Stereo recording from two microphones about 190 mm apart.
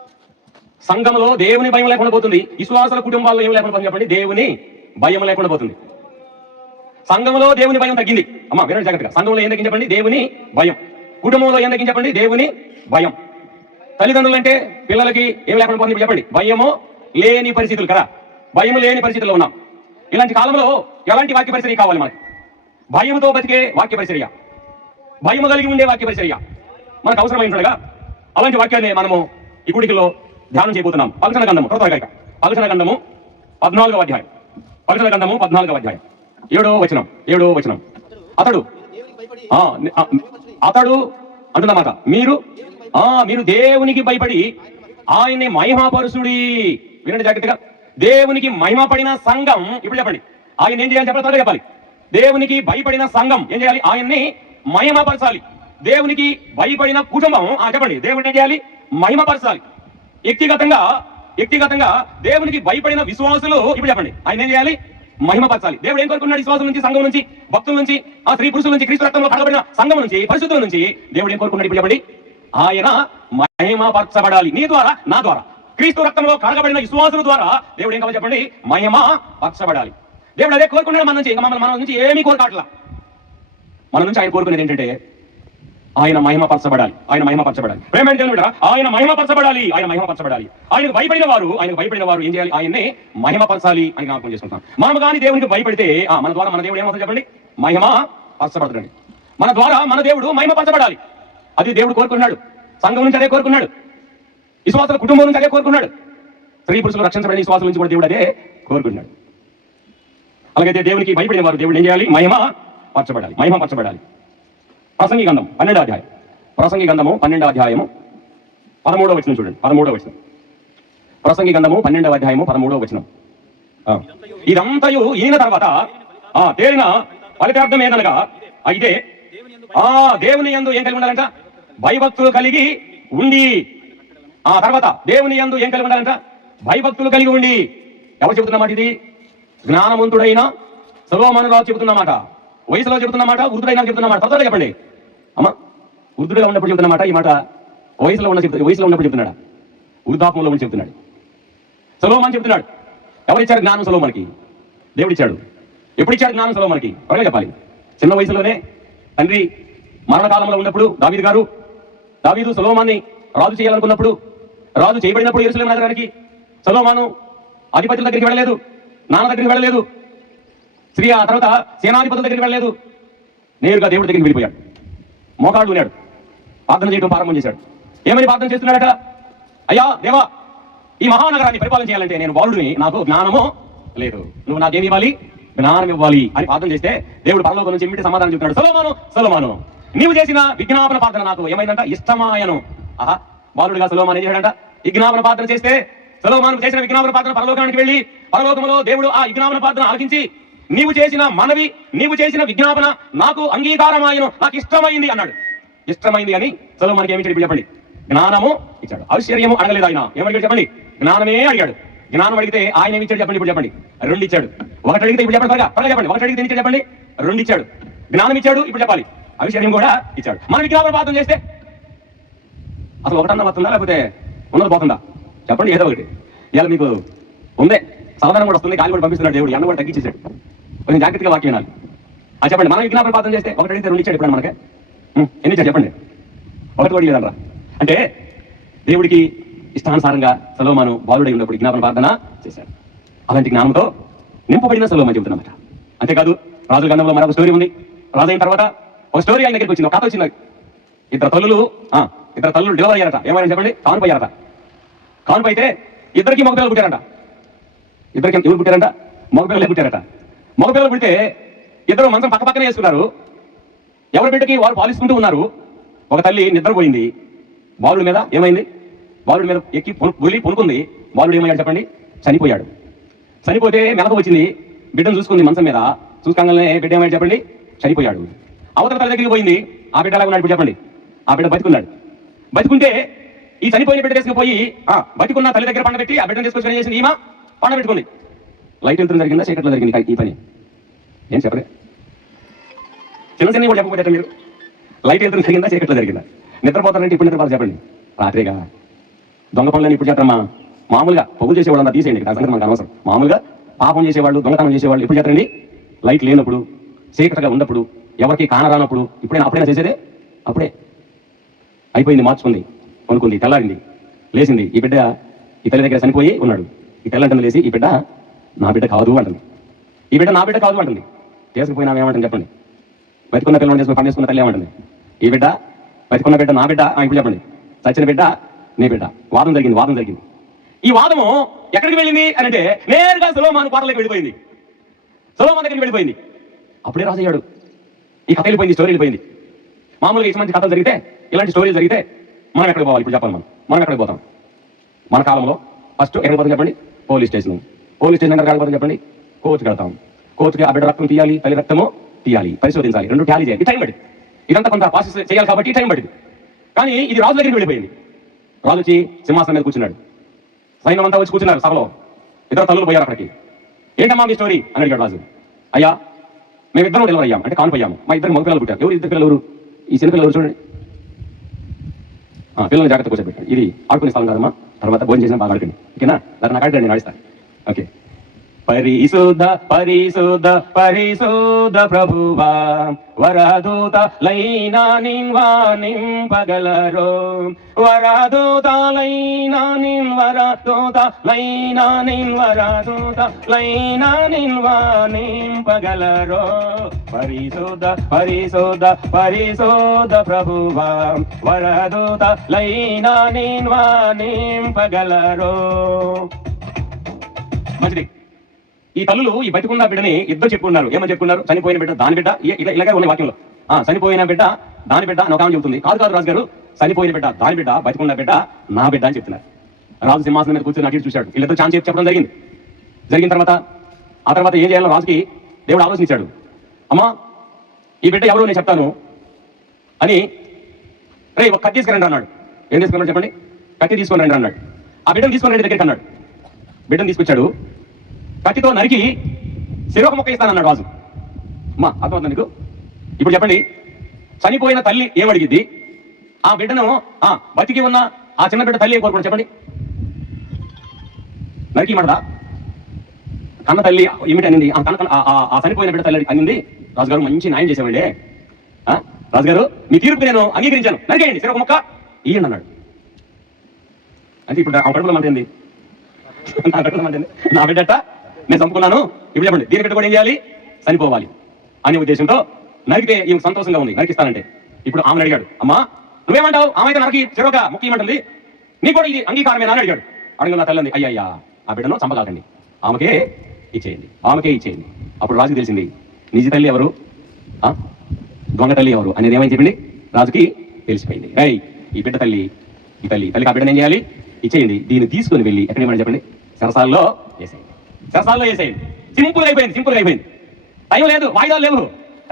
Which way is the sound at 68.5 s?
35° right (ahead or behind).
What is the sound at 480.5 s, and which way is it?
A man's voice, 30° right (ahead or behind).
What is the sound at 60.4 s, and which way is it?
A man's voice, 30° right (ahead or behind).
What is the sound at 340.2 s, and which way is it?
A man's voice, 30° right (ahead or behind).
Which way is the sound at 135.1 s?
25° right (ahead or behind).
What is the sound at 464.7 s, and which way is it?
A man's voice, 30° right (ahead or behind).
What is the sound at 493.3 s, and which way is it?
A man's voice, 30° right (ahead or behind).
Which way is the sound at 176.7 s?
25° right (ahead or behind).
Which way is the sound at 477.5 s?
30° right (ahead or behind).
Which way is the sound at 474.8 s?
30° right (ahead or behind).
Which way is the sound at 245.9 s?
30° right (ahead or behind).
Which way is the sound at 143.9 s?
25° right (ahead or behind).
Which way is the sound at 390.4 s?
35° right (ahead or behind).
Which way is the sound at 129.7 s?
30° right (ahead or behind).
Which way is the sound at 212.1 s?
30° right (ahead or behind).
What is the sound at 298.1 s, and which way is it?
A man's voice, 25° right (ahead or behind).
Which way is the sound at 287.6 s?
30° right (ahead or behind).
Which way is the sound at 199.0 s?
25° right (ahead or behind).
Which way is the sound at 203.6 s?
25° right (ahead or behind).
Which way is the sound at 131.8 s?
35° right (ahead or behind).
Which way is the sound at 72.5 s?
30° right (ahead or behind).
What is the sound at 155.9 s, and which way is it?
A man's voice, 30° right (ahead or behind).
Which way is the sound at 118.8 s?
25° right (ahead or behind).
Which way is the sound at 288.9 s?
30° right (ahead or behind).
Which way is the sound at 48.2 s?
30° right (ahead or behind).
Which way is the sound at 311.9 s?
30° right (ahead or behind).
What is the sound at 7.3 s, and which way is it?
A man's voice, 25° right (ahead or behind).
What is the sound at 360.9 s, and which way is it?
Speech, 30° right (ahead or behind).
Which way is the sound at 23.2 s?
30° right (ahead or behind).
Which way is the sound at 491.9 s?
25° right (ahead or behind).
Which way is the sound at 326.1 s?
30° right (ahead or behind).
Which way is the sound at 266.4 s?
35° right (ahead or behind).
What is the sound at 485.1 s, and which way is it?
A man's voice, 25° right (ahead or behind).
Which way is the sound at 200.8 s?
30° right (ahead or behind).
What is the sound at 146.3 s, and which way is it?
A man's voice, 30° right (ahead or behind).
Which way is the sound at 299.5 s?
30° right (ahead or behind).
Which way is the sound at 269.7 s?
35° right (ahead or behind).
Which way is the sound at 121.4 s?
30° right (ahead or behind).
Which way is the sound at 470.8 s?
30° right (ahead or behind).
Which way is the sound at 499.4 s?
30° right (ahead or behind).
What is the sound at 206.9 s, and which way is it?
A man's voice, 35° right (ahead or behind).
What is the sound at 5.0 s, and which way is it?
A man's voice, 35° right (ahead or behind).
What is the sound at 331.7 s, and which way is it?
A man's voice, 30° right (ahead or behind).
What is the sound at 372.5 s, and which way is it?
A man's voice, 30° right (ahead or behind).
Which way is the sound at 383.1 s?
30° right (ahead or behind).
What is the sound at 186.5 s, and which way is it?
A man's voice, 20° right (ahead or behind).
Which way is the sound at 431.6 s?
35° right (ahead or behind).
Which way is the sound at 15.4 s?
30° right (ahead or behind).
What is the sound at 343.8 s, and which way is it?
Speech, 35° right (ahead or behind).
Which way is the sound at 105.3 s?
30° right (ahead or behind).